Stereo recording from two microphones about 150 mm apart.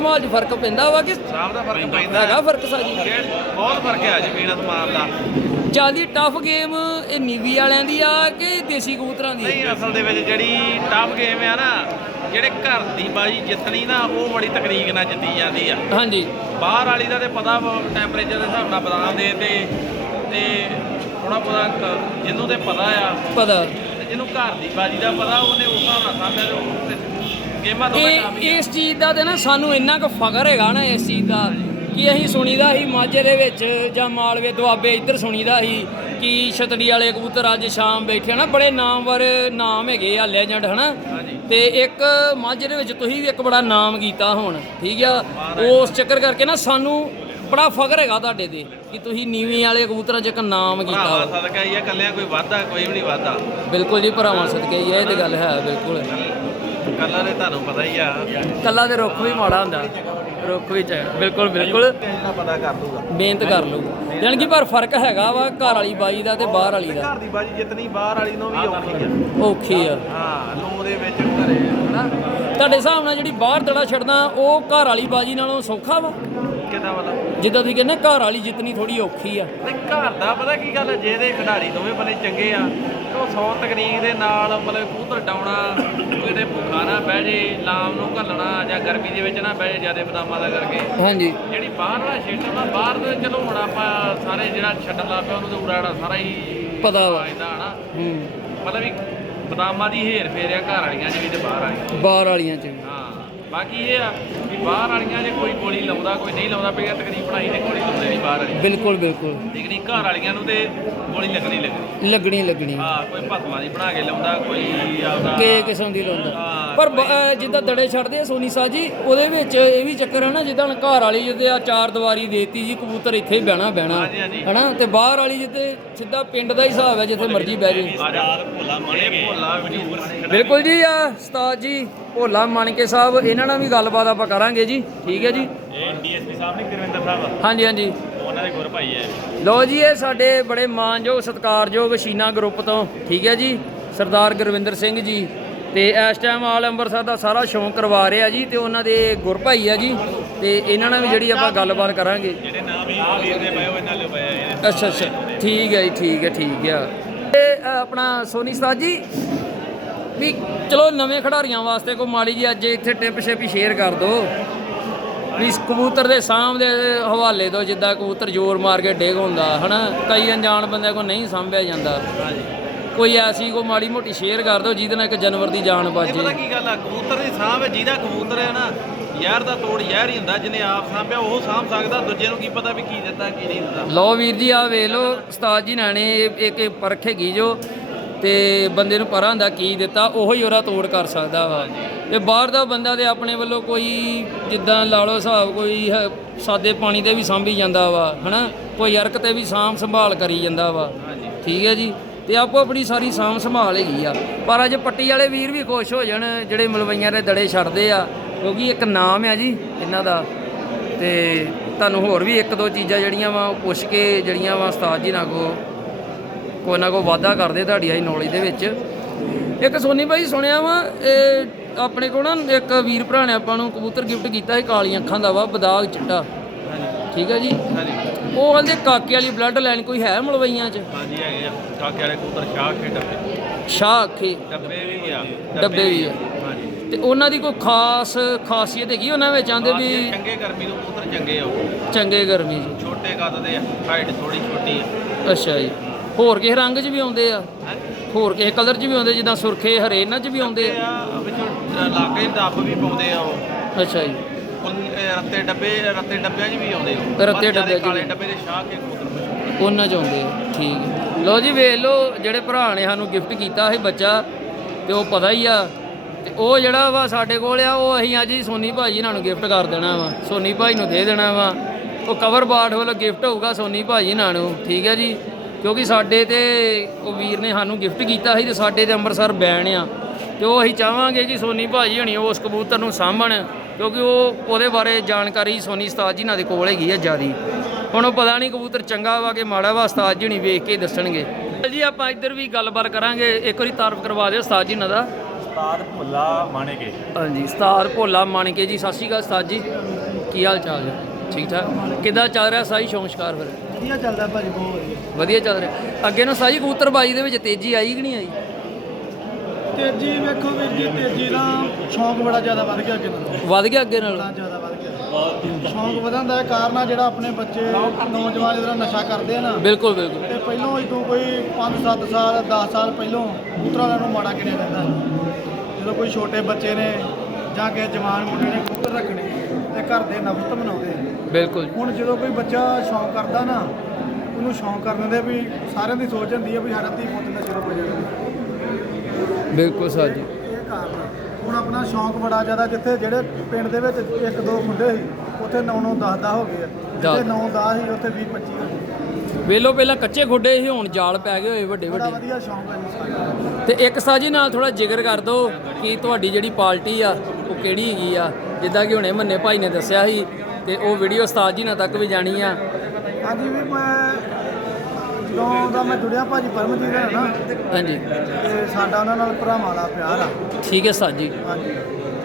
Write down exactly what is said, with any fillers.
ਮਾਲ 'ਚ ਫਰਕ ਪੈਂਦਾ ਵਾ ਕਿ ਸਾਲ ਦਾ ਫਰਕ ਪੈਂਦਾ ਹੈਗਾ ਫਰਕ ਸਾਜੀ ਬਹੁਤ ਫਰਕ ਹੈ ਜ਼ਮੀਨ ਅਸਮਾਨ ਦਾ। ਜਿਆਦਾ ਟਫ ਗੇਮ ਇਹ ਨੀਵੀ ਵਾਲਿਆਂ ਦੀ ਆ ਕਿ ਦੇਸੀ ਕਬੂਤਰਾਂ ਦੀ? ਨਹੀਂ ਅਸਲ ਦੇ ਵਿੱਚ ਜਿਹੜੀ ਟਫ ਗੇਮ ਆ ਨਾ ਜਿਹੜੇ ਘਰ ਦੀ ਬਾਜੀ ਜਿੱਤਣੀ ਨਾ ਉਹ ਬੜੀ ਤਕਨੀਕ ਨਾਲ ਜਿੱਤੀ ਜਾਂਦੀ ਆ। ਹਾਂਜੀ ਬਾਹਰ ਵਾਲੀ ਦਾ ਤੇ ਪਤਾ ਟੈਂਪਰੇਚਰ ਦੇ ਹਿਸਾਬ ਨਾਲ ਬਦਾਮ ਦੇ ਤੇ ਤੇ ਥੋੜਾ ਪਤਾ ਜਿਹਨੂੰ ਤੇ ਪਤਾ ਆ ਪਤਾ ਜਿਹਨੂੰ ਘਰ ਦੀ ਬਾਜੀ ਦਾ ਪਤਾ ਉਹਨੇ ਉਸ ਹਿਸਾਬ ਨਾਲ ਸਾਹਮਣੇ ਗੇਮਾਂ ਤੋਂ ਇਸ ਚੀਜ਼ ਦਾ ਤੇ ਨਾ ਸਾਨੂੰ ਇੰਨਾ ਕੁ ਫਖਰ ਹੈਗਾ ਨਾ ਇਸ ਚੀਜ਼ ਦਾ ਕਿ ਅਸੀਂ ਸੁਣੀਦਾ ਸੀ ਮਾਝੇ ਦੇ ਵਿੱਚ ਜਾਂ ਮਾਲਵੇ ਦੁਆਬੇ ਇੱਧਰ ਸੁਣੀਦਾ ਸੀ ਕਿ ਛਤੜੀ ਵਾਲੇ ਕਬੂਤਰ ਅੱਜ ਸ਼ਾਮ ਬੈਠੇ ਨਾ ਬੜੇ ਨਾਮਵਰ ਨਾਮ ਹੈਗੇ ਆ ਲੈਜੈਂਡ ਹੈ ਨਾ। ਤੇ ਇੱਕ ਮਾਝੇ ਦੇ ਵਿੱਚ ਤੁਸੀਂ ਵੀ ਇੱਕ ਬੜਾ ਨਾਮ ਕੀਤਾ ਹੁਣ ਠੀਕ ਆ ਉਸ ਚੱਕਰ ਕਰਕੇ ਨਾ ਸਾਨੂੰ ਬੜਾ ਫਖਰ ਹੈਗਾ ਤੁਹਾਡੇ ਤੇ ਕਿ ਤੁਸੀਂ ਨੀਵੇਂ ਵਾਲੇ ਕਬੂਤਰਾਂ 'ਚ ਇੱਕ ਨਾਮ ਕੀਤਾ। ਸਦਕਾ ਹੀ ਆ ਇਕੱਲਿਆਂ ਕੋਈ ਵਾਧਾ ਕੋਈ ਵੀ ਨਹੀਂ ਵਾਧਾ। ਬਿਲਕੁਲ ਜੀ ਭਰਾਵਾਂ ਸਦਕਾ ਹੀ ਇਹ ਤੇ ਗੱਲ ਹੈ ਬਿਲਕੁਲ। ਕੱਲਾ ਦੇ ਤੁਹਾਨੂੰ ਪਤਾ ਹੀ ਆ ਕੱਲਾ ਦੇ ਰੁੱਖ ਵੀ ਮਾੜਾ ਹੁੰਦਾ ਰੁੱਖ ਵੀ ਚੰਗਾ ਬਿਲਕੁਲ ਬਿਲਕੁਲ ਪਤਾ ਕਰ ਲੂਗਾ ਮਿਹਨਤ ਕਰ ਲਊ ਜਾਣੀ ਕਿ ਪਰ ਫਰਕ ਹੈਗਾ ਵਾ ਘਰ ਵਾਲੀ ਬਾਜੀ ਦਾ ਤੇ ਬਾਹਰ ਵਾਲੀ ਦਾ। ਘਰ ਦੀ ਬਾਜੀ ਜਿੱਤਣੀ ਬਾਹਰ ਵਾਲੀ ਨੂੰ ਵੀ ਔਖੀ ਆ ਔਖੀ ਆ ਹਾਂ ਲੋ ਦੇ ਵਿੱਚ ਘਰੇ ਹਨਾ। ਤੁਹਾਡੇ ਹਿਸਾਬ ਨਾਲ ਜਿਹੜੀ ਬਾਹਰ ਦੜਾ ਛੱਡਦਾ ਉਹ ਘਰ ਵਾਲੀ ਬਾਜੀ ਨਾਲੋਂ ਸੌਖਾ ਵਾ ਕਿੱਦਾਂ ਮਤਲਬ ਜਿੱਦਾਂ ਤੁਸੀਂ ਕਹਿੰਦੇ ਘਰ ਵਾਲੀ ਜਿੱਤਣੀ ਥੋੜੀ ਔਖੀ ਆ? ਨਹੀਂ ਘਰ ਦਾ ਪਤਾ ਕੀ ਗੱਲ ਜਿਹਦੇ ਖਿਡਾਰੀ ਦੋਵੇਂ ਬੰਦੇ ਚੰਗੇ ਆ ਉਹ ਸੌ ਤਕਨੀਕ ਦੇ ਨਾਲ ਮਤਲਬ ਕਬੂਤਰ ਡਾਉਣਾ ਕਿਤੇ ਭੁੱਖਾ ਨਾ ਬਹਿ ਜੇ ਲਾਮ ਨੂੰ ਘੱਲਣਾ ਜਾਂ ਗਰਮੀ ਦੇ ਵਿੱਚ ਨਾ ਬਹਿ ਜੇ ਜ਼ਿਆਦਾ ਬਦਾਮਾਂ ਦਾ ਕਰਕੇ। ਹਾਂਜੀ ਜਿਹੜੀ ਬਾਹਰ ਵਾਲਾ ਛੇਟਰ ਦਾ ਬਾਹਰ ਦੇ ਚਲੋ ਹੁਣ ਆਪਾਂ ਸਾਰੇ ਜਿਹੜਾ ਛੱਡਣ ਲੱਗ ਪਿਆ ਉਹਨੂੰ ਤਾਂ ਉਰਾੜਾ ਸਾਰਾ ਹੀ ਪਤਾ ਵਾ ਇਹਦਾ ਹੈ ਨਾ ਮਤਲਬ ਵੀ ਬਦਾਮਾਂ ਦੀ ਹੇਰ ਫੇਰ ਆ ਘਰ ਵਾਲੀਆਂ 'ਚ ਵੀ ਤੇ ਬਾਹਰ ਵਾਲੀਆਂ ਬਾਹਰ ਵਾਲੀਆਂ 'ਚ ਹਾਂ। ਬਾਕੀ ਇਹ ਆ ਵੀ ਬਾਹਰ ਵਾਲੀਆਂ ਜੇ ਕੋਈ ਗੋਲੀ ਲਾਉਂਦਾ ਕੋਈ ਨਹੀਂ ਲਾਉਂਦਾ ਪਈ ਤਕਨੀਕ ਬਣਾਈ ਤੇ ਗੋਲੀ ਲਾਉਂਦੇ ਨਹੀਂ ਬਾਹਰ ਵਾਲੀ। ਬਿਲਕੁਲ ਬਿਲਕੁਲ ਲੇਕਿਨ ਘਰ ਵਾਲੀਆਂ ਨੂੰ ਤੇ ਗੋਲੀ ਲੱਗਣੀ ਲੱਗਣੀ ਲੱਗਣੀ ਲੱਗਣੀ ਹਾਂ ਕੋਈ ਭਸਮਾਂ ਦੀ ਬਣਾ ਕੇ ਲਾਉਂਦਾ ਕੋਈ ਆਪਦਾ ਕਿਸੇ ਕਿਸਮ ਦੀ ਲਾਉਂਦਾ। ਪਰ ਜਿੱਦਾਂ ਦੜੇ ਛੱਡਦੇ ਆ ਸੋਨੀ ਸਾਹ ਜੀ ਉਹਦੇ ਵਿੱਚ ਇਹ ਵੀ ਚੱਕਰ ਹੈ ਨਾ ਜਿੱਦਾਂ ਹੁਣ ਘਰ ਵਾਲੀ ਜਿੱਦੇ ਆ ਚਾਰ ਦੀਵਾਰੀ ਦੇਤੀ ਜੀ ਕਬੂਤਰ ਇੱਥੇ ਹੀ ਬਹਿਣਾ ਬਹਿਣਾ ਹੈ ਨਾ ਤੇ ਬਾਹਰ ਵਾਲੀ ਜਿੱਤੇ ਸਿੱਧਾ ਪਿੰਡ ਦਾ ਹਿਸਾਬ ਹੈ ਜਿੱਥੇ ਮਰਜ਼ੀ ਬਹਿ ਜੇ। ਬਿਲਕੁਲ ਜੀ ਆ ਉਸਤਾਦ ਜੀ ਭੋਲਾ ਮਾਣਕੇ ਸਾਹਿਬ ਇਹਨਾਂ ਨਾਲ ਵੀ ਗੱਲਬਾਤ ਆਪਾਂ ਕਰਾਂਗੇ ਜੀ ਠੀਕ ਹੈ ਜੀ। ਇਹ ਡੀ ਐਸ ਪੀ ਸਾਹਿਬ ਨੇ ਗੁਰਵਿੰਦਰ ਸਾਹਿਬ ਹਾਂਜੀ ਹਾਂਜੀ ਉਹਨਾਂ ਦੇ ਗੁਰ ਭਾਈ ਹੈ। ਲਓ ਜੀ ਇਹ ਸਾਡੇ ਬੜੇ ਮਾਣਯੋਗ ਸਤਿਕਾਰਯੋਗ ਸ਼ੀਨਾ ਗਰੁੱਪ ਤੋਂ ਠੀਕ ਹੈ ਜੀ ਸਰਦਾਰ ਗੁਰਵਿੰਦਰ ਸਿੰਘ ਜੀ ਤੇ ਇਸ ਟਾਈਮ ਆਲ ਅੰਮ੍ਰਿਤਸਰ ਦਾ ਸਾਰਾ ਸ਼ੌਂਕ ਕਰਵਾ ਰਿਹਾ ਜੀ ਤੇ ਉਹਨਾਂ ਦੇ ਗੁਰ ਭਾਈ ਆ ਜੀ ਤੇ ਇਹਨਾਂ ਨਾਲ ਵੀ ਜਿਹੜੀ ਆਪਾਂ ਗੱਲਬਾਤ ਕਰਾਂਗੇ। ਜਿਹੜੇ ਨਾਮ ਹੀ ਆ ਵੀਰ ਦੇ ਪਏ ਉਹ ਇਹਨਾਂ ਲਿਓ ਪਏ। ਅੱਛਾ ਅੱਛਾ ਠੀਕ ਹੈ ਜੀ ਠੀਕ ਹੈ ਠੀਕ ਆ। ਤੇ ਆਪਣਾ ਸੋਨੀ ਉਸਤਾਦ ਜੀ ਵੀ ਚਲੋ ਨਵੇਂ ਖਿਡਾਰੀਆਂ ਵਾਸਤੇ ਕੋਈ ਮਾੜੀ ਜੀ ਅੱਜ ਇੱਥੇ ਟਿਪ ਸ਼ਿਪ ਸ਼ੇਅਰ ਕਰ ਦਿਓ ਵੀ ਕਬੂਤਰ ਦੇ ਸਾਂਭ ਦੇ ਹਵਾਲੇ ਤੋਂ ਜਿੱਦਾਂ ਕਬੂਤਰ ਜ਼ੋਰ ਮਾਰ ਕੇ ਡਿੱਗ ਹੁੰਦਾ ਹੈ ਨਾ ਕਈ ਅਣਜਾਣ ਬੰਦੇ ਕੋਲ ਨਹੀਂ ਸਾਂਭਿਆ ਜਾਂਦਾ ਕੋਈ ਐਸੀ ਕੋਈ ਮਾੜੀ ਮੋਟੀ ਸ਼ੇਅਰ ਕਰ ਦਿਓ ਜਿਹਦੇ ਨਾਲ ਇੱਕ ਜਾਨਵਰ ਦੀ ਜਾਨ ਬਚ ਜੇ। ਪਤਾ ਕੀ ਗੱਲ ਆ ਕਬੂਤਰ ਦੀ ਸਾਂਭ ਜਿਹਦਾ ਕਬੂਤਰ ਹੈ ਨਾ ਯਾਰ ਦਾ ਤੋੜ ਯਾਰ ਹੀ ਹੁੰਦਾ ਜਿਹਨੇ ਆਪ ਸਾਂਭਿਆ ਉਹ ਸਾਂਭ ਸਕਦਾ ਦੂਜੇ ਨੂੰ ਕੀ ਪਤਾ ਵੀ ਕੀ ਦਿੱਤਾ ਕੀ ਨਹੀਂ ਦਿੱਤਾ। ਲਓ ਵੀਰ ਜੀ ਆ ਵੇਖ ਲਓ ਉਸਤਾਦ ਜੀ ਨਾਲੇ ਇੱਕ ਪਰਖ ਹੈਗੀ ਜੋ ਤੇ ਬੰਦੇ ਨੂੰ ਪਤਾ ਹੁੰਦਾ ਕੀ ਦਿੱਤਾ, ਉਹੀ ਉਹਦਾ ਤੋੜ ਕਰ ਸਕਦਾ ਵਾ। ਤੇ ਬਾਹਰ ਦਾ ਬੰਦਾ ਤੇ ਆਪਣੇ ਵੱਲੋਂ ਕੋਈ ਜਿੱਦਾਂ ਲਾ ਲਓ ਹਿਸਾਬ, ਕੋਈ ਸਾਦੇ ਪਾਣੀ ਤੇ ਵੀ ਸਾਂਭੀ ਜਾਂਦਾ ਵਾ ਹੈ ਨਾ, ਕੋਈ ਅਰਕ ਤੇ ਵੀ ਸਾਂਭ ਸੰਭਾਲ ਕਰੀ ਜਾਂਦਾ ਵਾ। ਠੀਕ ਹੈ ਜੀ, ਤੇ ਆਪੋ ਆਪਣੀ ਸਾਰੀ ਸਾਂਭ ਸੰਭਾਲ ਹੈਗੀ ਆ। ਪਰ ਅੱਜ ਪੱਟੀ ਵਾਲੇ ਵੀਰ ਵੀ ਖੁਸ਼ ਹੋ ਜਾਣ ਜਿਹੜੇ ਮਲਵਈਆਂ ਦੇ ਦੜੇ ਛੱਡਦੇ ਆ, ਕਿਉਂਕਿ ਇੱਕ ਨਾਮ ਆ ਜੀ ਇਹਨਾਂ ਦਾ। ਤੇ ਤੁਹਾਨੂੰ ਹੋਰ ਵੀ ਇੱਕ ਦੋ ਚੀਜ਼ਾਂ ਜਿਹੜੀਆਂ ਵਾ ਪੁੱਛ ਕੇ ਜਿਹੜੀਆਂ ਵਾ ਉਸਤਾਦ ਜੀ ਨਾਲ ਕੋ ਕੋਈ ਨਾ ਕੋਈ ਵਾਧਾ ਕਰਦੇ ਤੁਹਾਡੀ ਆਈ ਨੌਲੇਜ ਦੇ ਵਿੱਚ। ਇੱਕ ਸੋਨੀ ਭਾਈ ਸੁਣਿਆ ਵਾ ਇਹ ਆਪਣੇ ਕੋਲ ਨਾ ਇੱਕ ਵੀਰ ਭਰਾ ਨੇ ਆਪਾਂ ਨੂੰ ਕਬੂਤਰ ਗਿਫਟ ਕੀਤਾ ਸੀ, ਕਾਲੀਆਂ ਅੱਖਾਂ ਦਾ ਵਾ, ਬਦਾਗ ਚਿੱਟਾ। ਠੀਕ ਹੈ ਜੀ, ਉਹ ਕਹਿੰਦੇ ਕਾਕੇ ਵਾਲੀ ਬਲੱਡ ਲਾਈਨ ਕੋਈ ਹੈ ਮਲਵਈਆਂ 'ਚ? ਹਾਂਜੀ ਹੈਗੇ ਆ, ਕਾਕੇ ਵਾਲੇ ਕਬੂਤਰ ਸ਼ਾਹ ਅੱਖੇ ਡੱਬੇ ਸ਼ਾਹ ਅੱਖੇ ਡੱਬੇ ਵੀ ਆ ਡੱਬੇ ਵੀ ਆ। ਤੇ ਉਹਨਾਂ ਦੀ ਕੋਈ ਖਾਸ ਖਾਸੀਅਤ ਹੈਗੀ ਉਹਨਾਂ ਵਿੱਚ? ਆਂਦੇ ਵੀ ਚੰਗੇ ਗਰਮੀ ਤੋਂ ਕਬੂਤਰ ਚੰਗੇ ਆ, ਚੰਗੇ ਗਰਮੀ 'ਚ, ਛੋਟੇ ਕੱਦ ਦੇ, ਹਾਈਟ ਥੋੜੀ ਛੋਟੀ ਆ। ਅੱਛਾ ਜੀ, ਹੋਰ ਕਿਸੇ ਰੰਗ 'ਚ ਵੀ ਆਉਂਦੇ ਆ? ਹੋਰ ਕਿਸੇ ਕਲਰ 'ਚ ਵੀ ਆਉਂਦੇ, ਜਿੱਦਾਂ ਸੁਰਖੇ ਹਰੇ ਇਹਨਾਂ 'ਚ ਵੀ ਆਉਂਦੇ ਆ? ਲਾਗੇ ਡੱਬ ਵੀ ਪਾਉਂਦੇ ਆ ਉਹ। ਅੱਛਾ ਜੀ, ਰੱਤੇ ਡੱਬੇ ਰੱਤੇ ਡੱਬਿਆਂ 'ਚ ਵੀ ਆਉਂਦੇ ਆ, ਰੱਤੇ ਡੱਬੇ ਕਾਲੇ ਡੱਬੇ ਦੇ ਸ਼ਾਹ ਕੇ ਕਬੂਤਰ ਉਹਨਾਂ 'ਚ ਆਉਂਦੇ ਆ। ਠੀਕ ਹੈ, ਲਓ ਜੀ ਵੇਖ ਲਓ ਜਿਹੜੇ ਭਰਾ ਨੇ ਸਾਨੂੰ ਗਿਫਟ ਕੀਤਾ ਸੀ ਬੱਚਾ, ਤੇ ਉਹ ਪਤਾ ਹੀ ਆ। ਤੇ ਉਹ ਜਿਹੜਾ ਵਾ ਸਾਡੇ ਕੋਲ ਆ, ਉਹ ਅਸੀਂ ਅੱਜ ਹੀ ਸੋਨੀ ਭਾਜੀ ਇਹਨਾਂ ਨੂੰ ਗਿਫਟ ਕਰ ਦੇਣਾ ਵਾ, ਸੋਨੀ ਭਾਜੀ ਨੂੰ ਦੇ ਦੇਣਾ ਵਾ। ਉਹ ਕਵਰ ਬਾਟ ਵੱਲੋਂ ਗਿਫਟ ਹੋਊਗਾ ਸੋਨੀ ਭਾਜੀ ਇਹਨਾਂ ਨੂੰ। ਠੀਕ ਹੈ ਜੀ, ਕਿਉਂਕਿ ਸਾਡੇ ਤੇ ਉਹ ਵੀਰ ਨੇ ਸਾਨੂੰ ਗਿਫਟ ਕੀਤਾ ਸੀ, ਤੇ ਸਾਡੇ ਤੇ ਅੰਮ੍ਰਿਤਸਰ ਬੈਨ ਆ, ਤੇ ਉਹ ਅਸੀਂ ਚਾਹਾਂਗੇ ਕਿ ਸੋਨੀ ਭਾਜੀ ਹੋਣੀ ਉਸ ਕਬੂਤਰ ਨੂੰ ਸਾਂਭਣ, ਕਿਉਂਕਿ ਉਹ ਉਹਦੇ ਬਾਰੇ ਜਾਣਕਾਰੀ ਸੋਨੀ ਉਸਤਾਦ ਜੀ ਨਾਲ ਦੇ ਕੋਲ ਹੈਗੀ ਆ ਜ਼ਿਆਦੀ। ਹੁਣ ਉਹ ਪਤਾ ਨਹੀਂ ਕਬੂਤਰ ਚੰਗਾ ਵਾ ਕਿ ਮਾੜਾ ਵਾ, ਉਸਤਾਦ ਜੀ ਹੋਣੀ ਵੇਖ ਕੇ ਦੱਸਣਗੇ ਜੀ। ਆਪਾਂ ਇੱਧਰ ਵੀ ਗੱਲਬਾਤ ਕਰਾਂਗੇ, ਇੱਕ ਵਾਰੀ ਤਾਰਫ ਕਰਵਾ ਦਿਓ ਉਸਤਾਦ ਜੀ ਨਾਲ ਦਾ। ਉਸਤਾਦ ਭੋਲਾ ਮਾਣੇਕੇ। ਹਾਂਜੀ, ਉਸਤਾਦ ਭੋਲਾ ਮਾਣੇਕੇ ਜੀ, ਸਤਿ ਸ਼੍ਰੀ ਅਕਾਲ ਉਸਤਾਦ ਜੀ, ਕੀ ਹਾਲ ਚਾਲ ਜੀ? ਠੀਕ ਠਾਕ, ਕਿੱਦਾਂ ਚੱਲ ਰਿਹਾ ਸਾਈ ਸ਼ੌਂਕ ਸ਼ਿਕਾਰ? ਫਿਰ ਵਧੀਆ ਚੱਲਦਾ ਭਾਜੀ, ਬਹੁਤ ਵਧੀਆ ਵਧੀਆ ਚੱਲ ਰਿਹਾ। ਅੱਗੇ ਨੂੰ ਸਾਜੀ ਕਬੂਤਰਬਾਜੀ ਦੇ ਵਿੱਚ ਤੇਜ਼ੀ ਆਈ ਕਿ ਨਹੀਂ ਆਈ? ਤੇਜ਼ੀ ਵੇਖੋ ਵੀਰ ਜੀ, ਤੇਜ਼ੀ ਦਾ ਸ਼ੌਂਕ ਬੜਾ ਜ਼ਿਆਦਾ ਵੱਧ ਗਿਆ, ਅੱਗੇ ਨਾਲੋਂ ਵੱਧ ਗਿਆ, ਅੱਗੇ ਨਾਲੋਂ ਜ਼ਿਆਦਾ ਵੱਧ ਗਿਆ। ਸ਼ੌਂਕ ਵਧਣ ਦਾ ਕਾਰਨ ਆ ਜਿਹੜਾ ਆਪਣੇ ਬੱਚੇ ਨੌਜਵਾਨ ਜਿਹੜਾ ਨਸ਼ਾ ਕਰਦੇ ਆ ਨਾ। ਬਿਲਕੁਲ ਬਿਲਕੁਲ। ਤੇ ਪਹਿਲੋਂ ਜਦੋਂ ਕੋਈ ਪੰਜ ਸੱਤ ਸਾਲ ਦਸ ਸਾਲ ਪਹਿਲੋਂ ਕਬੂਤਰਾਂ ਵਾਲਿਆਂ ਨੂੰ ਮਾੜਾ ਗਿਣਿਆ ਜਾਂਦਾ, ਜਦੋਂ ਕੋਈ ਛੋਟੇ ਬੱਚੇ ਨੇ ਜਾਂ ਕਿਸੇ ਜਵਾਨ ਮੁੰਡੇ ਨੇ ਕਬੂਤਰ ਰੱਖਣੇ ਤੇ ਘਰ ਦੇ ਨਫ਼ਰਤ ਮਨਾਉਂਦੇ। ਬਿਲਕੁਲ। ਹੁਣ ਜਦੋਂ ਕੋਈ ਬੱਚਾ ਸ਼ੌਂਕ ਕਰਦਾ ਨਾ, ਉਹਨੂੰ ਸ਼ੌਂਕ ਕਰਨ ਦੇ ਵੀ ਸਾਰਿਆਂ ਦੀ ਸੋਚ ਹੁੰਦੀ ਹੈ ਵੀ ਸਾਡਾ ਧੀ ਪੁੱਤ ਦਾ ਸ਼ੁਰੂ ਹੋ ਜਾਵੇ। ਬਿਲਕੁਲ ਸਰ ਜੀ, ਇਹ ਕਾਰਨ ਹੁਣ ਆਪਣਾ ਸ਼ੌਂਕ ਬੜਾ ਜ਼ਿਆਦਾ, ਜਿੱਥੇ ਜਿਹੜੇ ਪਿੰਡ ਦੇ ਵਿੱਚ ਇੱਕ ਦੋ ਮੁੰਡੇ ਸੀ ਉੱਥੇ ਨੌ ਨੌ ਦਸ ਦਸ ਹੋ ਗਏ ਆ, ਜਿੱਥੇ ਨੌ ਦਸ ਸੀ ਉੱਥੇ ਵੀਹ ਪੱਚੀ ਹੋ ਗਏ। ਵੇਲੋ ਪਹਿਲਾਂ ਕੱਚੇ ਖੁੱਡੇ ਸੀ, ਹੁਣ ਜਾਲ ਪੈ ਗਏ ਹੋਏ ਵੱਡੇ ਵੱਡੇ। ਵਧੀਆ ਸ਼ੌਂਕ ਹੈ। ਤੇ ਇੱਕ ਸਾਜੀ ਨਾਲ ਥੋੜਾ ਜ਼ਿਕਰ ਕਰ ਦਿਓ ਕਿ ਤੁਹਾਡੀ ਜਿਹੜੀ ਪਾਰਟੀ ਆ ਉਹ ਕਿਹੜੀ ਹੈਗੀ ਆ, ਜਿੱਦਾਂ ਕਿ ਹੁਣੇ ਮੰਨੇ ਭਾਈ ਨੇ ਦੱਸਿਆ ਸੀ, ਤੇ ਉਹ ਵੀਡੀਓ ਉਸਤਾਦ ਜੀ ਨਾਲ ਤੱਕ ਵੀ ਜਾਣੀ ਆ। ਹਾਂਜੀ, ਵੀ ਮੈਂ ਜਦੋਂ ਦਾ ਮੈਂ ਜੁੜਿਆ ਭਾਜੀ ਪਰਮਜੀਤ ਹੈ ਨਾ। ਹਾਂਜੀ, ਤੇ ਸਾਡਾ ਉਹਨਾਂ ਨਾਲ ਭਰਾਵਾਂ ਦਾ ਪਿਆਰ ਆ। ਠੀਕ ਹੈ ਸਰ ਜੀ। ਹਾਂਜੀ।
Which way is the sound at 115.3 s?
65° left (ahead or behind).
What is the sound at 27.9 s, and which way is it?
Speech, 35° left (ahead or behind).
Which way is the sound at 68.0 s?
25° left (ahead or behind).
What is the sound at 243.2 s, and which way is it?
Speech, 10° left (ahead or behind).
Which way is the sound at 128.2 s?
80° left.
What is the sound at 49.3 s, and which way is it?
A man's voice, 40° left (ahead or behind).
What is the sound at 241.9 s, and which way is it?
A man's voice, 30° left (ahead or behind).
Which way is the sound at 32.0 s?
35° left (ahead or behind).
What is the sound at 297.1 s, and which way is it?
Speech, 15° left (ahead or behind).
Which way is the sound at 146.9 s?
15° left (ahead or behind).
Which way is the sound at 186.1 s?
25° left (ahead or behind).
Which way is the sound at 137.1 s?
25° left (ahead or behind).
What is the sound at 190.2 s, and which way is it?
A man's voice, 55° left (ahead or behind).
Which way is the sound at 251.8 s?
15° left (ahead or behind).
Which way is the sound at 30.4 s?
45° left (ahead or behind).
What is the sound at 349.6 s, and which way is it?
Speech, 50° left (ahead or behind).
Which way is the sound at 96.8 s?
70° left (ahead or behind).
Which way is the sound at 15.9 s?
45° left (ahead or behind).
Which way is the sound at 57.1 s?
10° left (ahead or behind).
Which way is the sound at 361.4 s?
35° left (ahead or behind).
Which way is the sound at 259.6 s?
50° left (ahead or behind).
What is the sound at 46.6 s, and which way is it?
A man's voice, 50° left (ahead or behind).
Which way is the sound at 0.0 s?
40° left (ahead or behind).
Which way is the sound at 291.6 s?
5° left (ahead or behind).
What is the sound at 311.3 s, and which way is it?
Speech, 35° left (ahead or behind).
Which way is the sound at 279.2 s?
25° left (ahead or behind).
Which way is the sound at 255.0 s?
15° left (ahead or behind).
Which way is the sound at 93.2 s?
5° left (ahead or behind).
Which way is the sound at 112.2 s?
60° left (ahead or behind).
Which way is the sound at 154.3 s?
30° left (ahead or behind).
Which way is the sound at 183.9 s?
25° left (ahead or behind).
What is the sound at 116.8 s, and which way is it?
A man's voice, 50° left (ahead or behind).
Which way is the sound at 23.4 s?
45° left (ahead or behind).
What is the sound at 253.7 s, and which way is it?
A man's voice, 30° left (ahead or behind).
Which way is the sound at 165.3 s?
20° left (ahead or behind).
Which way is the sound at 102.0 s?
65° left (ahead or behind).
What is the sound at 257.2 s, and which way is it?
A man's voice, 30° left (ahead or behind).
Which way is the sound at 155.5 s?
30° left (ahead or behind).